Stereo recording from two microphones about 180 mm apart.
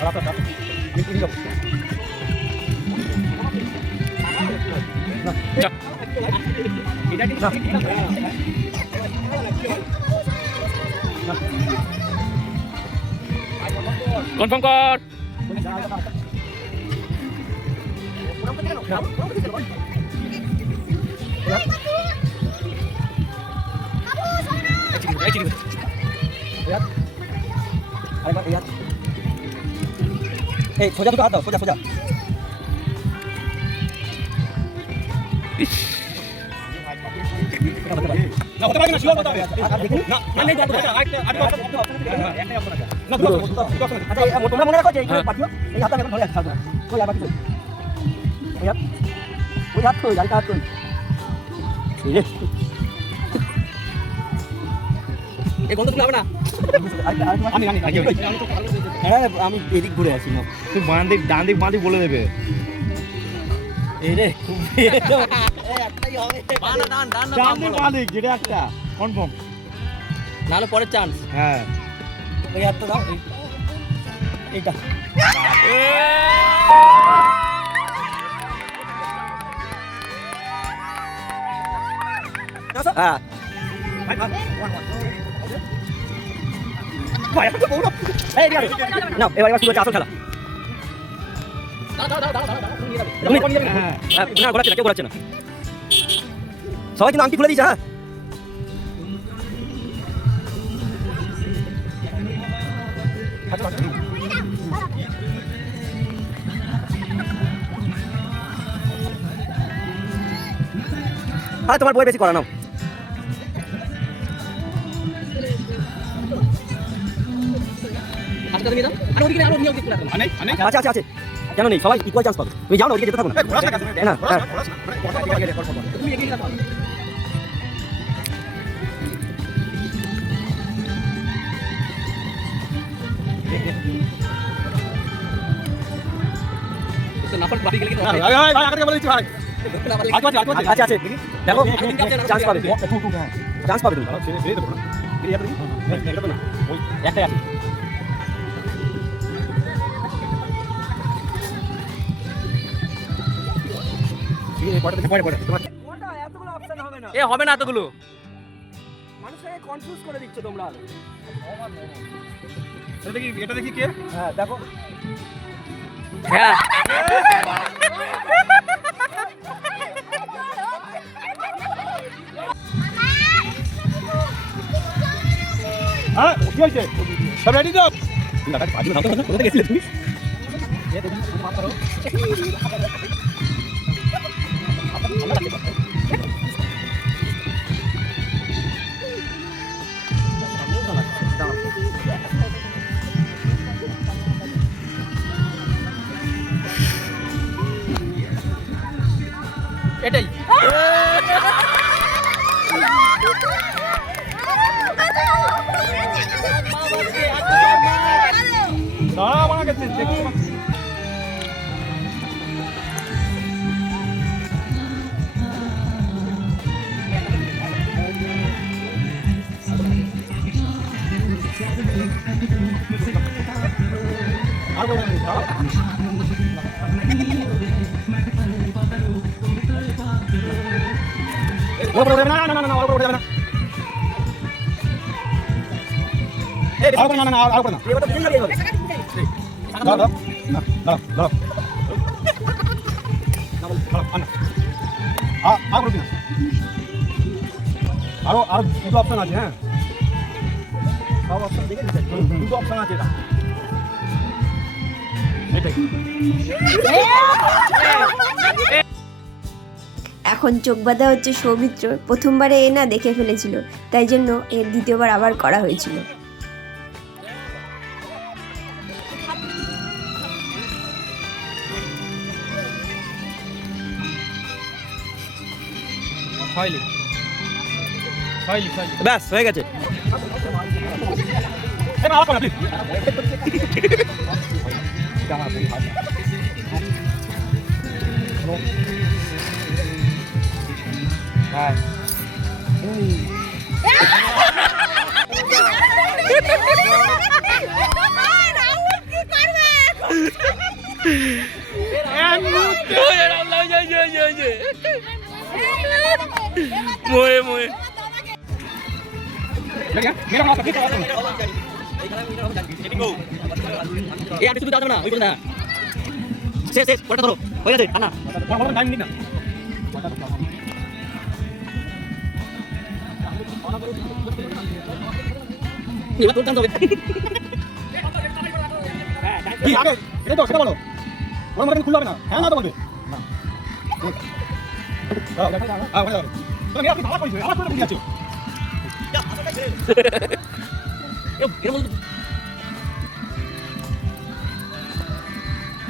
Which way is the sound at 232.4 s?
5° left (ahead or behind).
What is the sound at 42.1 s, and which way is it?
Speech, 60° right (ahead or behind).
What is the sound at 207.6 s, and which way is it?
Music, 55° left (ahead or behind).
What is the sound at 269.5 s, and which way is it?
Music, centre (ahead or behind).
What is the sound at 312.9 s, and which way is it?
Speech, 30° right (ahead or behind).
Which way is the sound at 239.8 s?
40° left (ahead or behind).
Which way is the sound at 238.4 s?
65° right (ahead or behind).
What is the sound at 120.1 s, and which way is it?
Speech, centre (ahead or behind).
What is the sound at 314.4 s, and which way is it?
A man's voice, 35° left (ahead or behind).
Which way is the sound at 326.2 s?
35° right (ahead or behind).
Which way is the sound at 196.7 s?
10° left (ahead or behind).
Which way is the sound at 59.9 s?
50° right (ahead or behind).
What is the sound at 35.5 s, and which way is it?
Music, 10° right (ahead or behind).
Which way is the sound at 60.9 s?
65° right (ahead or behind).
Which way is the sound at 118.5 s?
60° left (ahead or behind).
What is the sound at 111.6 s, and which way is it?
Speech, centre (ahead or behind).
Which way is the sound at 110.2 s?
65° left (ahead or behind).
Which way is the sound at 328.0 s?
55° right (ahead or behind).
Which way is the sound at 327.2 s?
40° right (ahead or behind).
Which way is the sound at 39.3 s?
55° right (ahead or behind).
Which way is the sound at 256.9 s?
25° left (ahead or behind).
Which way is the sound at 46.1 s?
5° left (ahead or behind).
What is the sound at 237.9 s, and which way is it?
Speech, 10° left (ahead or behind).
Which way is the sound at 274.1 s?
65° right (ahead or behind).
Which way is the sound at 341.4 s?
30° left (ahead or behind).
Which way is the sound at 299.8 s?
35° right (ahead or behind).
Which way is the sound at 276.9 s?
65° right (ahead or behind).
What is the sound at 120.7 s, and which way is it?
Speech, 15° right (ahead or behind).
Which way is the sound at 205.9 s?
45° left (ahead or behind).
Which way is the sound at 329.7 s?
20° right (ahead or behind).